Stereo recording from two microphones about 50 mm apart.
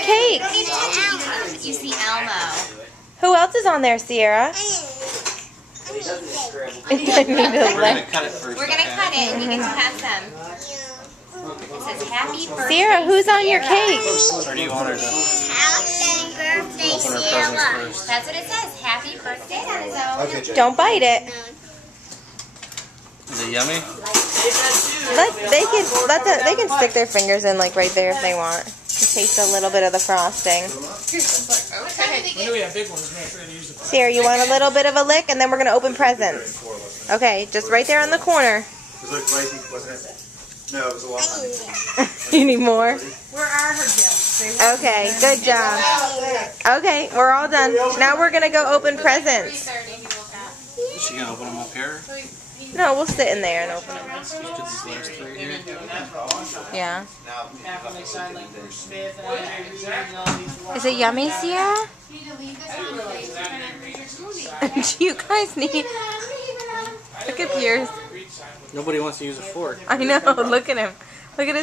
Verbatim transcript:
Cake. You see Elmo. Who else is on there, Sierra? I need to We're gonna cut it first. We're gonna cut it and you get to have some. It says happy birthday. Sierra, who's on your cake? Or do you want her to happy birthday, Sierra? That's what it says. Happy birthday, Enzo. Don't bite it. Is it yummy? Let they can let the, they can stick their fingers in like right there if they want. Taste a little bit of the frosting. Sierra, you want a little bit of a lick, and then we're gonna open presents. Okay, just right there on the corner. No, it was a lot. You need more? Where are her gifts? Okay, good job. Okay, we're all done. Now we're gonna go open presents. Is she gonna open them up here? No, we'll sit in there and open them. Yeah. Is it yummy, Sierra? Do you guys need... Look at Pierce. Nobody wants to use a fork. I know, look at him. Look at his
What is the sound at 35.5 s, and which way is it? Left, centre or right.
A woman's voice, right.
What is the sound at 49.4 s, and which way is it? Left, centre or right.
A woman's voice, right.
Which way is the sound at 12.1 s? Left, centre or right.
Right.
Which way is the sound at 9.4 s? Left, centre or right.
Right.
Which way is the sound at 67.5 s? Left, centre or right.
Centre.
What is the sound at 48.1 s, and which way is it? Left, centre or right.
A woman's voice, right.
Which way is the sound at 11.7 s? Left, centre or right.
Right.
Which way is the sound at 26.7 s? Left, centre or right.
Right.